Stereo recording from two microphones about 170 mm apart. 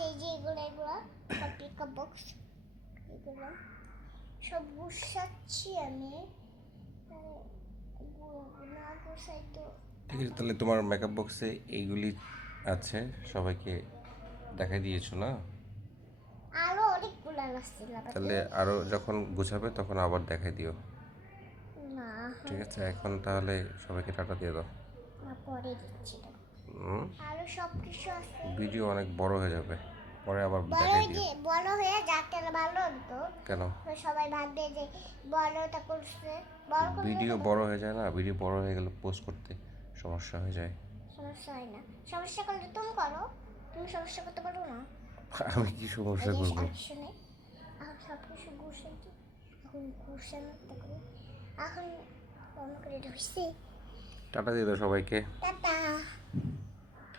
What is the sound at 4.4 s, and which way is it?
A child's voice, 20° right (ahead or behind).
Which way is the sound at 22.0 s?
15° right (ahead or behind).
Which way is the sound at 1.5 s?
35° right (ahead or behind).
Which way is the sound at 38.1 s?
20° right (ahead or behind).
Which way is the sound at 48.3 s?
15° right (ahead or behind).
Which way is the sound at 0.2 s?
30° right (ahead or behind).